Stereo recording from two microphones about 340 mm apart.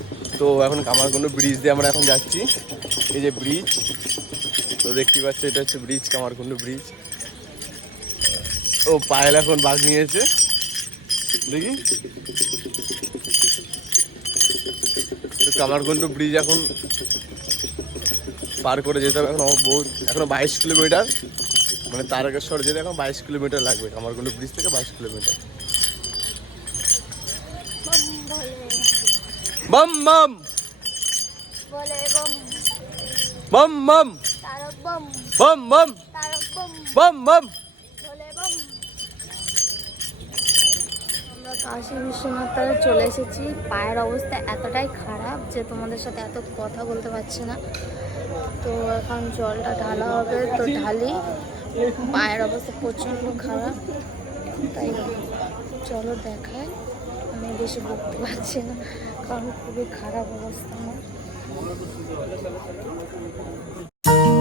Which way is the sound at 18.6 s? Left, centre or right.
Centre.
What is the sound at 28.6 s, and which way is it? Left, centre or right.
Clink, centre.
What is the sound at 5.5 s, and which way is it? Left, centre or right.
Speech, centre.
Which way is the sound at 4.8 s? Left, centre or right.
Centre.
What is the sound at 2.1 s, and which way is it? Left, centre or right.
Speech, centre.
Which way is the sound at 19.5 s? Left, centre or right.
Centre.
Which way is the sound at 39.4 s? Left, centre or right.
Centre.